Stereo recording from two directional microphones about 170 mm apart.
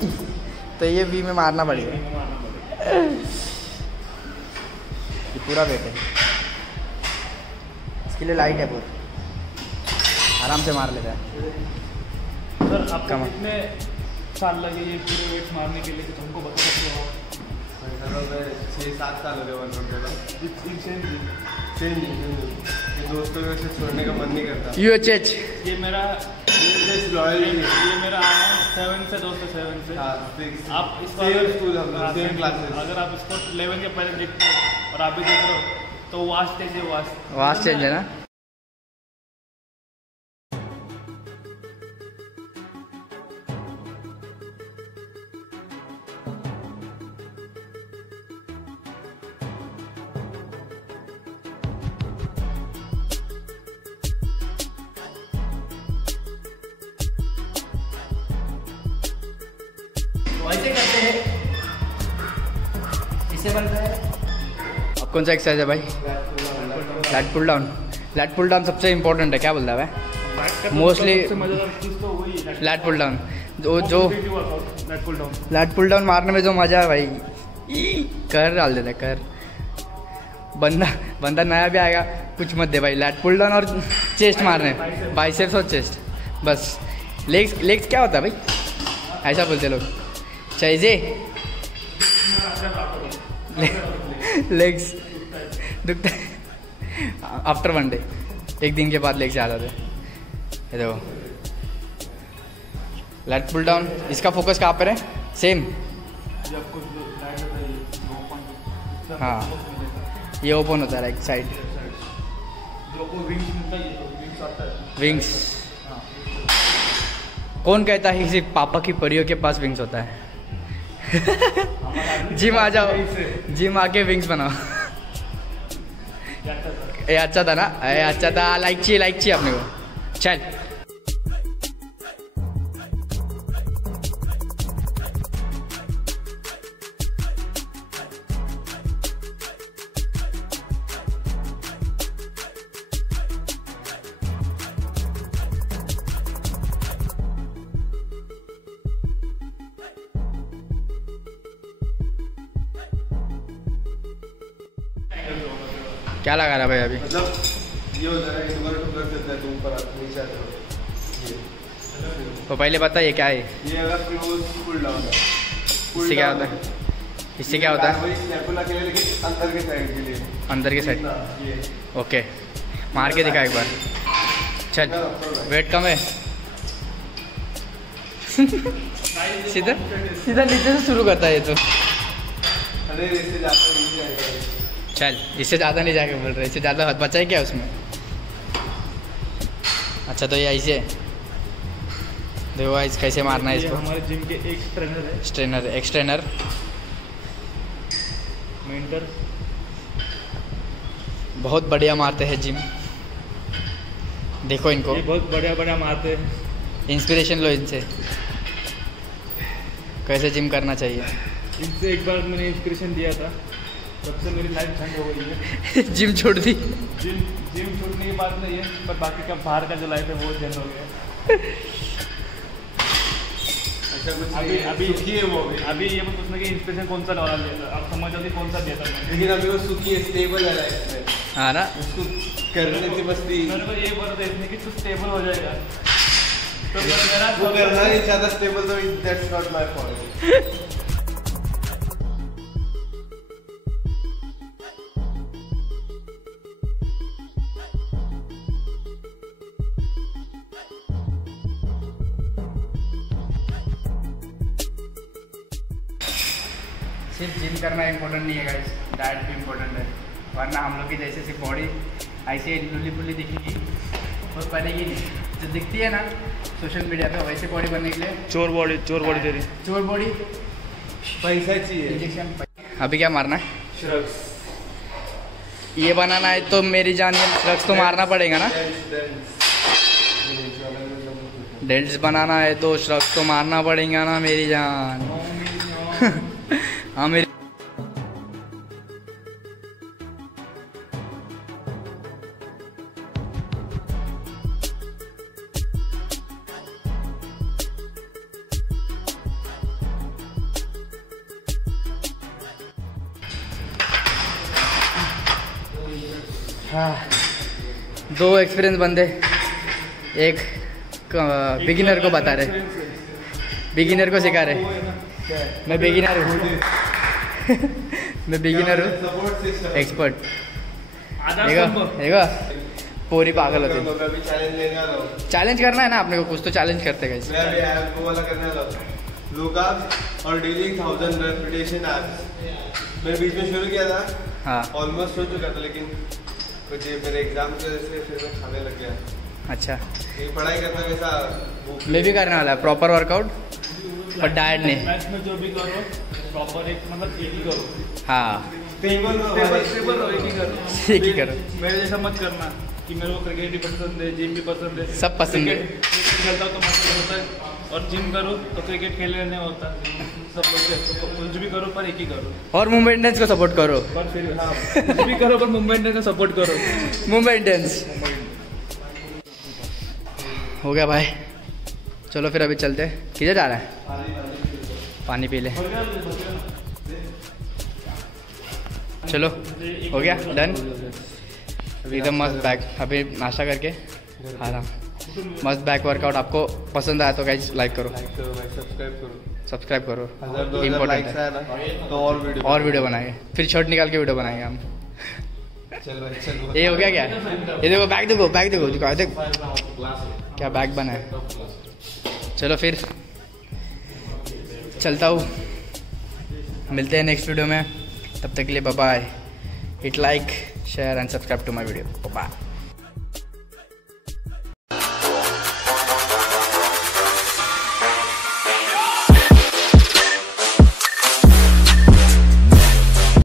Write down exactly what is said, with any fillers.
तो ये वी में मारना पड़ेगा। ये पूरा वेट है, इसके लिए लाइट है बहुत, आराम से मार लेता है। सर आपको कितने साल लगे ये पूरे वेट मारने के लिए, कुछ हमको बता सकते हो? छः सात साल हो गए वन ये दोस्तों में से छोड़ने का मन नहीं करता। यू एच एच ये मेरा लॉयल ये मेरा आया सेवन से दोस्तों सेवन से हाँ, आप इसको स्कूल हम लोग सेम क्लासेस, अगर आप इसको इलेवन के पहले देखते हो और आप भी देख रहे हो तो वास्ट चेंज है, वास्ट वास्ट चेंज है ना। ऐसे करते हैं, इसे बनता है। अब कौन सा एक्सरसाइज है भाई? Lat pull down. Lat pull down सबसे इम्पोर्टेंट है, क्या बोलता है भाई? मोस्टली लैट पुल डाउन, जो जो लैट पुल डाउन मारने में जो मजा है भाई, कर डाल देता है कर। बंदा बंदा नया भी आएगा, कुछ मत दे भाई। लैट पुल डाउन और चेस्ट मारने, बाइसेप्स और चेस्ट बस। लेग्स लेग्स क्या होता है भाई? ऐसा बोलते लोग चाहिए लेग्स दुखता है आफ्टर वन डे, एक दिन के बाद लेग्स आ जाते हैं। देखो लेट पुल डाउन, इसका फोकस कहाँ पर है? सेम हाँ, ये ओपन होता है राइट साइड, विंग्स। कौन कहता है किसी पापा की परियों के पास विंग्स होता है? जिम आ जाओ, जिम आके विंग्स बनाओ। ये अच्छा था ना, ये अच्छा था। लाइक चाहिए, लाइक चाहिए अपने को। चल क्या लगा रहा भाई अभी? मतलब ये होता है कि तुम्हारा टुकड़ा चलता है तो ऊपर नीचे आता है। तो पहले बताइए क्या है ये? अगर क्लोज पुल डाउन है, इससे क्या होता है? इससे क्या होता है? वही स्नैपुला के लिए, लेकिन अंदर के साइड के लिए, अंदर के साइड। ओके मार के दिखा एक बार। चल वेट कम है। सीधा सीधा नीचे से शुरू करता है ये तो। अरे इससे ज़्यादा नीचे आएगा। चल इससे ज़्यादा नहीं जाके बोल रहे, इससे ज़्यादा हाथ बचा है क्या उसमें? अच्छा तो ये ऐसे देखो इस कैसे मारना है इसको। हमारे जिम के एक ट्रेनर है, ट्रेनर एक्स ट्रेनर मेंटर, बहुत बढ़िया मारते हैं जिम। देखो इनको, ये बहुत बढ़िया बढ़िया मारते हैं। इंस्पिरेशन लो इनसे, कैसे जिम करना चाहिए। इनसे एक बार मैंने इंस्पिरेशन दिया था, तब से मेरी लाइफ ठंड हो गई है। जिम छोड़ दी। जिम जिम छोड़ने की बात नहीं है, पर बाकी का बाहर का जो लाइफ है वो चेंज हो गया। अभी अभी है वो अभी अभी ये मैं पूछना कि इंस्पिरेशन कौन सा वाला लेता आप समझ जाओ कि कौन सा देता है लेकिन अभी वो सुखी है स्टेबल है लाइफ में हाँ ना उसको करने से बस मेरे को ये बोल रहे थे कि तू स्टेबल हो जाएगा तो मेरा वो करना नहीं चाहता स्टेबल तो दैट्स नॉट माय फॉल्ट सिर्फ जिम करना इम्पोर्टेंट नहीं है गाइस, डाइट भी इम्पोर्टेंट है, वरना हम लोग की जैसे सिर्फ बॉडी ऐसे लुली पुली दिखेगी और पड़ेगी नहीं। जो दिखती है ना सोशल मीडिया पे वैसे बॉडी बनने के लिए चोर बॉडी चोर बॉडी दे रही चोर बॉडी पैसा चाहिए इंजेक्शन। अभी क्या मारना है? श्रग्स। ये बनाना है तो मेरी जान ये श्रग्स तो मारना पड़ेगा ना। डेल्ट्स बनाना है तो श्रग्स तो मारना पड़ेगा ना मेरी जान। हाँ मेरी हाँ दो एक्सपीरियंस बंदे एक बिगिनर को बता रहे, बिगिनर को सिखा रहे। मैं बिगिनर हूँ मैं बिगिनर हूँ एक्सपर्ट। देखो देखो पूरी पागल होती। चैलेंज करना है ना अपने को, कुछ तो चैलेंज करते हैं। और डेली थाउजेंड रेपिटेशन आज मैंने बीच में शुरू किया था, हाँ ऑलमोस्ट हो चुका था, लेकिन कुछ मेरे एग्जाम की वजह से फिर मैं खाने लग गया। अच्छा पढ़ाई करना वैसा मैं भी करने वाला है, प्रॉपर वर्कआउट पर डाइट नहीं। मैच में जो भी करो प्रॉपर एक मतलब एक ही करो। हाँ स्टेबल रहो, एक ही करो एक ही करो। मेरे जैसा मत करना कि मेरे को क्रिकेट भी पसंद है, जिम भी पसंद है, सब पसंद है। क्रिकेट खेलता हूँ तो मस्त होता है और जिम करो तो क्रिकेट खेलने नहीं होता। सब लोग कुछ भी करो पर एक ही करो और मुंबई इंडियंस को सपोर्ट करो। पर फिर हाँ कुछ भी करो पर मुंबई इंडियंस को सपोर्ट करो। मुंबई इंडियंस हो गया भाई, चलो फिर अभी चलते। किधर जा रहा है? पानी पी ले। चलो हो गया डन। एकदम मस्त बैक, अभी नाश्ता करके आराम मस्त बैक वर्कआउट। आपको पसंद आया तो गाइस लाइक करो, सब्सक्राइब करो, सब्सक्राइब करो। इम्पोर्टेंट है तो और वीडियो और वीडियो बनाएंगे, फिर शॉर्ट निकाल के वीडियो बनाएंगे हम। चलो चलो ये हो गया क्या? ये देखो बैग देखो, बैग देखो देखो देखो क्या बैग बना है। चलो फिर चलता हूँ, मिलते हैं नेक्स्ट वीडियो में। तब तक के लिए bye bye. Hit like, share and subscribe to my video. Bye.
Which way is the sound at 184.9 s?
5° left (ahead or behind).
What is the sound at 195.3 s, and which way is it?
A man's voice, 5° left (ahead or behind).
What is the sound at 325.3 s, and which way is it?
Speech, 20° left (ahead or behind).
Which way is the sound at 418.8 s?
Centre (ahead or behind).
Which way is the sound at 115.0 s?
10° left (ahead or behind).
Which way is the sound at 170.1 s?
5° left (ahead or behind).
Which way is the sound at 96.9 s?
5° left (ahead or behind).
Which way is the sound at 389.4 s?
10° left (ahead or behind).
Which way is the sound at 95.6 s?
10° left (ahead or behind).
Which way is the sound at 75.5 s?
10° left (ahead or behind).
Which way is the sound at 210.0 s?
5° left (ahead or behind).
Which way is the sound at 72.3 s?
Centre (ahead or behind).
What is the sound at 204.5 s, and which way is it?
A man's voice, centre (ahead or behind).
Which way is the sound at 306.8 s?
20° left (ahead or behind).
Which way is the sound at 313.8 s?
Centre (ahead or behind).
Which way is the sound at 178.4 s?
5° left (ahead or behind).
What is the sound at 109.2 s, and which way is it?
A man's voice, centre (ahead or behind).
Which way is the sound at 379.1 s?
Centre (ahead or behind).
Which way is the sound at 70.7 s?
10° left (ahead or behind).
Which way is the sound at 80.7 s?
5° left (ahead or behind).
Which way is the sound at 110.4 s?
10° left (ahead or behind).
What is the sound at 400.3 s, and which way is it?
A man's voice, 5° left (ahead or behind).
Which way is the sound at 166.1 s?
5° left (ahead or behind).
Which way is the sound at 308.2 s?
5° left (ahead or behind).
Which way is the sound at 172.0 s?
5° left (ahead or behind).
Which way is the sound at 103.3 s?
Centre (ahead or behind).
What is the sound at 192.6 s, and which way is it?
A man's voice, centre (ahead or behind).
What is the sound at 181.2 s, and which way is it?
A man's voice, centre (ahead or behind).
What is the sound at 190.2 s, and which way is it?
A man's voice, centre (ahead or behind).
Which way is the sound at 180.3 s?
15° right (ahead or behind).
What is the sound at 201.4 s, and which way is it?
A man's voice, 5° left (ahead or behind).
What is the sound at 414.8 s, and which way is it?
Music, centre (ahead or behind).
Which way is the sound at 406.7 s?
10° left (ahead or behind).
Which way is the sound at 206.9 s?
5° left (ahead or behind).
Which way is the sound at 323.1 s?
15° left (ahead or behind).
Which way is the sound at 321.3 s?
Centre (ahead or behind).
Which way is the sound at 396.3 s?
10° left (ahead or behind).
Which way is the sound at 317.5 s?
5° left (ahead or behind).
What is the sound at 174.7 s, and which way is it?
Speech, 10° left (ahead or behind).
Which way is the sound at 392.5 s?
20° left (ahead or behind).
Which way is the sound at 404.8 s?
10° left (ahead or behind).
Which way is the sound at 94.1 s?
10° left (ahead or behind).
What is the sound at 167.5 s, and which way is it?
A man's voice, 5° left (ahead or behind).